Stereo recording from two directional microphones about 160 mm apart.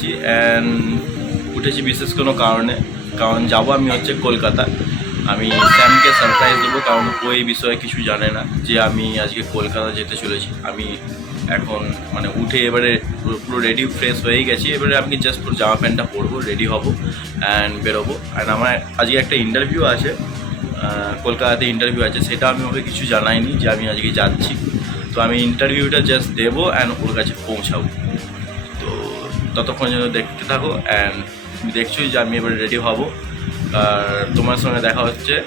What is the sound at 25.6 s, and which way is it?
Speech, 10° left (ahead or behind).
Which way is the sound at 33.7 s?
25° right (ahead or behind).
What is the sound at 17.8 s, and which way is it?
Speech, centre (ahead or behind).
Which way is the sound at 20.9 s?
5° left (ahead or behind).